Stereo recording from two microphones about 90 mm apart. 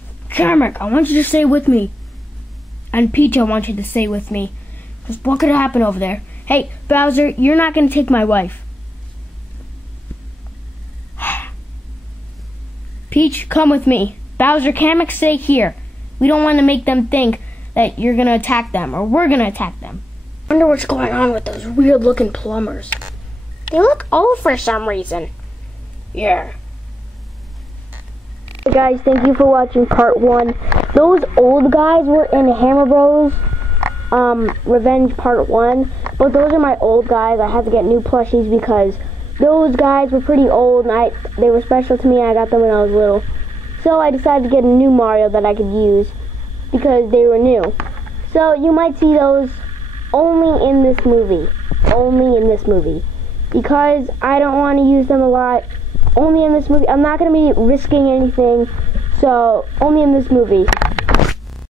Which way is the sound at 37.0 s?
40° right (ahead or behind).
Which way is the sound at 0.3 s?
20° left (ahead or behind).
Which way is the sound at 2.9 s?
20° left (ahead or behind).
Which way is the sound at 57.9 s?
50° right (ahead or behind).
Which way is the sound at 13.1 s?
20° left (ahead or behind).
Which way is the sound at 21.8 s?
15° left (ahead or behind).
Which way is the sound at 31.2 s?
25° right (ahead or behind).